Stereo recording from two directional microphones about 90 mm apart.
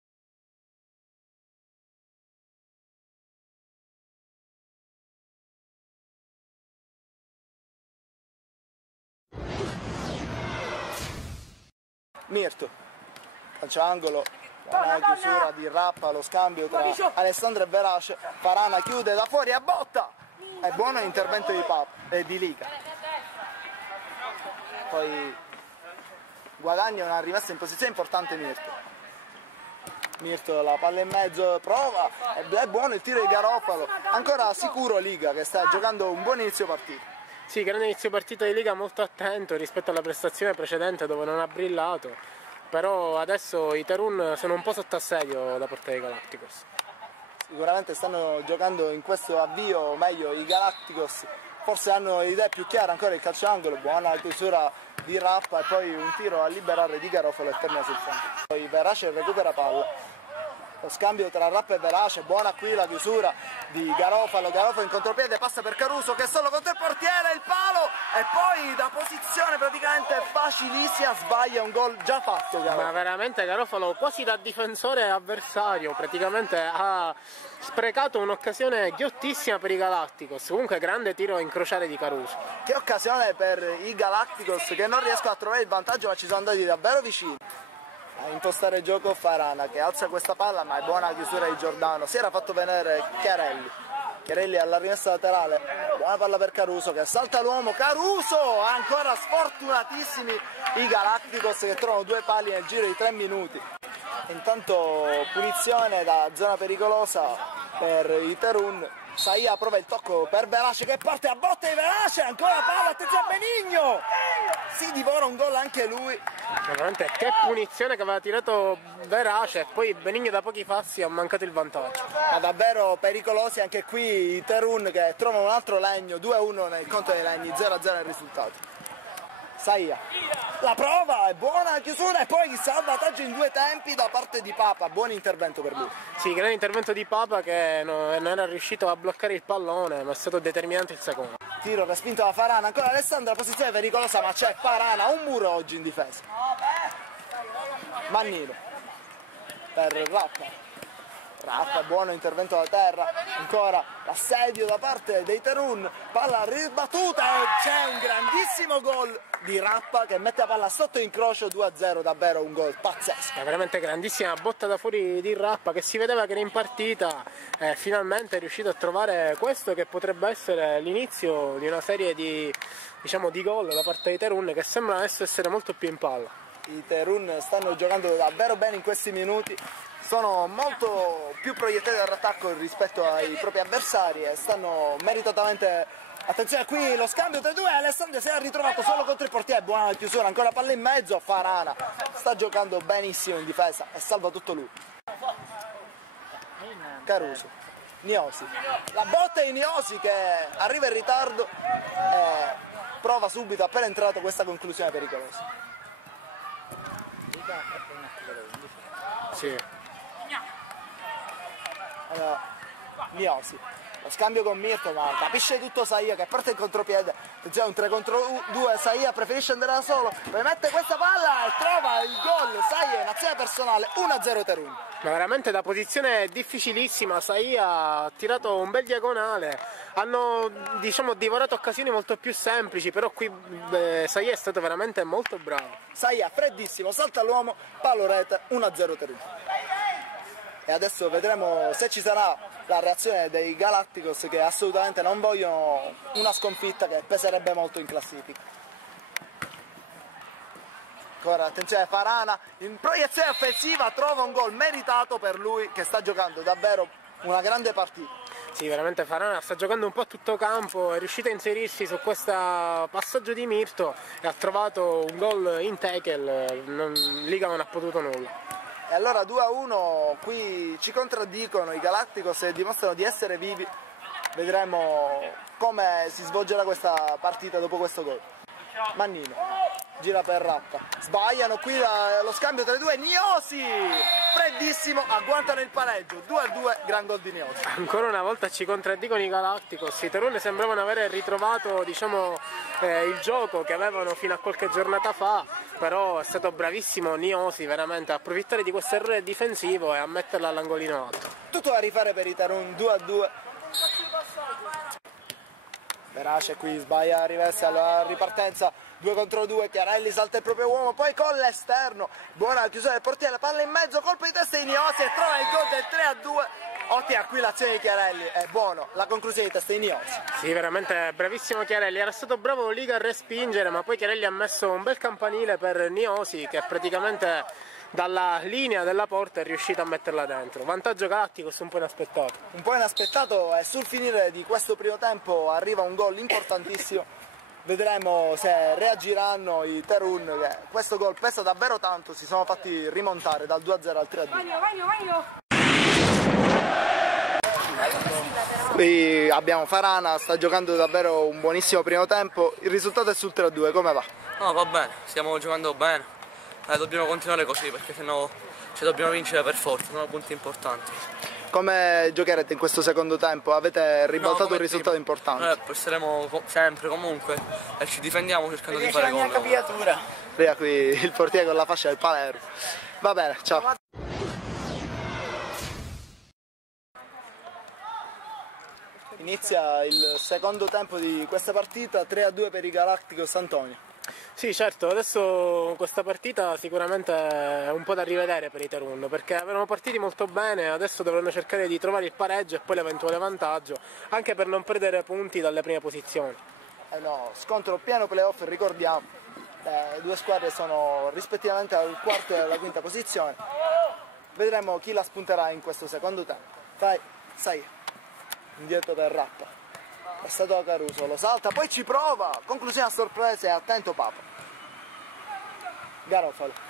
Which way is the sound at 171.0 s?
20° right (ahead or behind).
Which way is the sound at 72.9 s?
10° left (ahead or behind).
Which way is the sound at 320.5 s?
Centre (ahead or behind).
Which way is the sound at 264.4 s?
15° right (ahead or behind).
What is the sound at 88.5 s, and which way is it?
Speech, 25° right (ahead or behind).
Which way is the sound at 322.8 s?
10° right (ahead or behind).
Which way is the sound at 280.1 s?
30° right (ahead or behind).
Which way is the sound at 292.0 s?
Centre (ahead or behind).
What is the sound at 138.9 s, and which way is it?
Speech, 20° right (ahead or behind).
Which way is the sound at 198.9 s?
25° right (ahead or behind).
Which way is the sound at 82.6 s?
25° right (ahead or behind).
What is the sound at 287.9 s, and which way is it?
Speech, 5° left (ahead or behind).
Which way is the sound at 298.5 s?
25° right (ahead or behind).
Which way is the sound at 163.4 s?
Centre (ahead or behind).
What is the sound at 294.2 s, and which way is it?
Speech, 20° right (ahead or behind).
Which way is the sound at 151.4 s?
30° right (ahead or behind).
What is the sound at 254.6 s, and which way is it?
Speech, 25° right (ahead or behind).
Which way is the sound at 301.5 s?
25° right (ahead or behind).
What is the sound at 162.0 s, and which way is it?
Speech, 30° right (ahead or behind).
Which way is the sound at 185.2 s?
25° right (ahead or behind).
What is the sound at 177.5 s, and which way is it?
Speech, 25° right (ahead or behind).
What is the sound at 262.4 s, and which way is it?
Speech, 5° left (ahead or behind).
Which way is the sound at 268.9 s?
30° right (ahead or behind).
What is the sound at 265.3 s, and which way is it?
Speech, 10° left (ahead or behind).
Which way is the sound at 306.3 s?
25° right (ahead or behind).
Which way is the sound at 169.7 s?
15° left (ahead or behind).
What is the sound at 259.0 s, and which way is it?
Speech, 10° left (ahead or behind).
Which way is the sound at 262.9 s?
10° right (ahead or behind).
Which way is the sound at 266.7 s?
Centre (ahead or behind).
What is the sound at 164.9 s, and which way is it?
Speech, 20° right (ahead or behind).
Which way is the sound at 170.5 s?
Centre (ahead or behind).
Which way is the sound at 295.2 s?
5° right (ahead or behind).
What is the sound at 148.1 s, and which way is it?
Speech, 25° right (ahead or behind).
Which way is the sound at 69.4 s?
25° right (ahead or behind).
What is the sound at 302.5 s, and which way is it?
A man's voice, 25° right (ahead or behind).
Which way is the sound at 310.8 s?
30° right (ahead or behind).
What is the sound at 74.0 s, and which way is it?
Speech, 25° left (ahead or behind).